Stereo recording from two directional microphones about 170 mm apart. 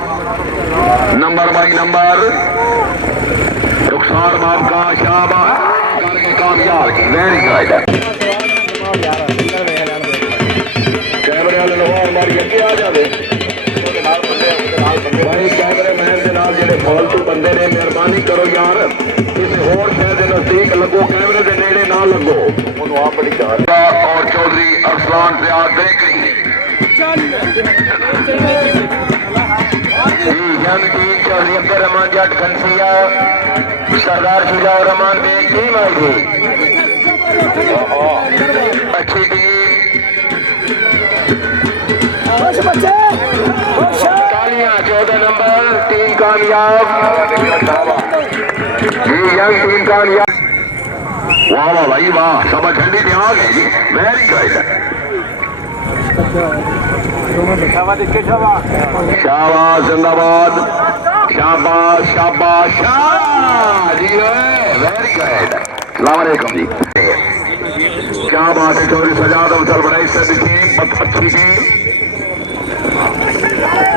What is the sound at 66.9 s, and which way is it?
Speech, 15° right (ahead or behind).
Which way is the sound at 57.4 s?
20° right (ahead or behind).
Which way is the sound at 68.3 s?
20° right (ahead or behind).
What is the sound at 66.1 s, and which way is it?
A man's voice, centre (ahead or behind).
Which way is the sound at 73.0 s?
25° right (ahead or behind).